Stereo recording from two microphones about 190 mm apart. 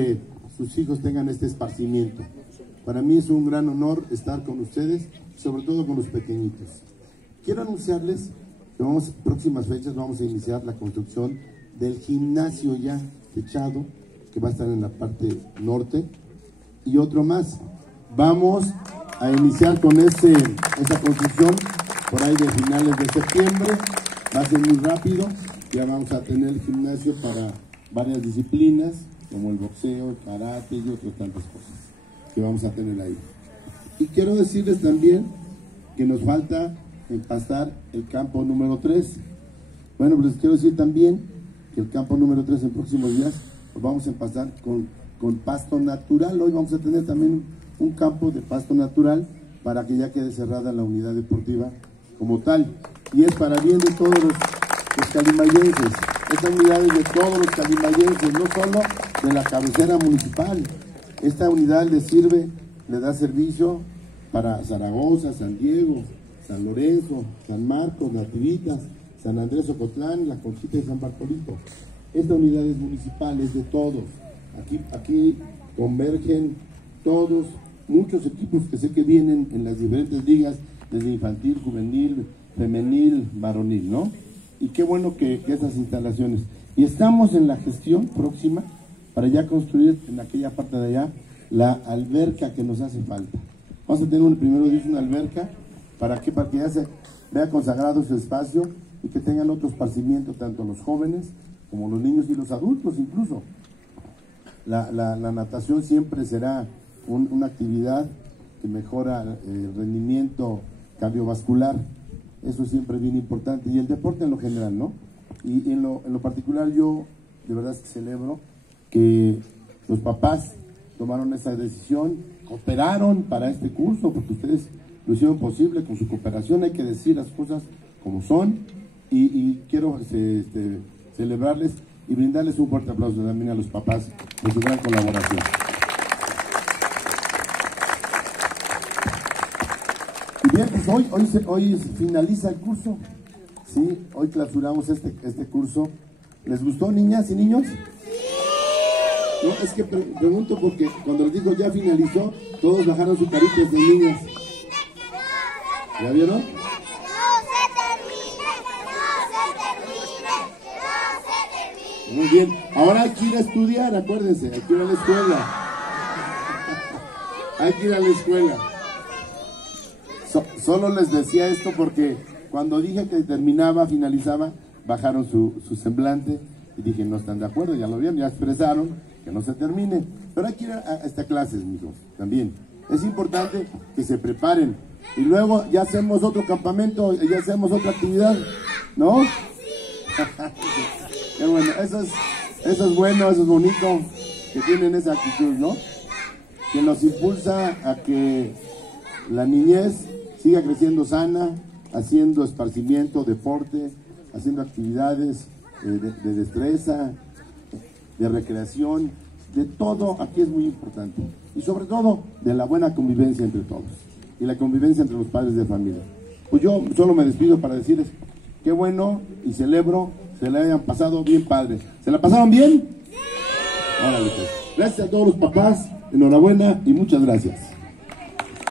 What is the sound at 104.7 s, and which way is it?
A man's voice, 15° right (ahead or behind).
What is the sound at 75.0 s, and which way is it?
A man's voice, 60° right (ahead or behind).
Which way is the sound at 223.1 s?
65° left (ahead or behind).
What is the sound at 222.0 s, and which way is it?
A man's voice, 15° right (ahead or behind).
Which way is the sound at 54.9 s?
10° left (ahead or behind).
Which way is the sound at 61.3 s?
20° right (ahead or behind).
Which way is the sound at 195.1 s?
65° left (ahead or behind).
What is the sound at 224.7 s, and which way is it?
Speech, 60° right (ahead or behind).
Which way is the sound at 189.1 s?
65° left (ahead or behind).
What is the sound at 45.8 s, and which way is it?
A man's voice, 20° right (ahead or behind).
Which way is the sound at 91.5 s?
15° right (ahead or behind).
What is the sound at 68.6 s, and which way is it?
A man's voice, 35° left (ahead or behind).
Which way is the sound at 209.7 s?
10° right (ahead or behind).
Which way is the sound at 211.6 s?
10° right (ahead or behind).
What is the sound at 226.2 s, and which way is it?
Speech, 40° right (ahead or behind).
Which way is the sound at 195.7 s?
65° left (ahead or behind).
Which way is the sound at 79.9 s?
40° right (ahead or behind).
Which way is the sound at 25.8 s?
60° right (ahead or behind).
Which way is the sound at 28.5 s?
35° right (ahead or behind).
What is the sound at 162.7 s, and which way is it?
Speech, 55° right (ahead or behind).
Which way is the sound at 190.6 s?
65° left (ahead or behind).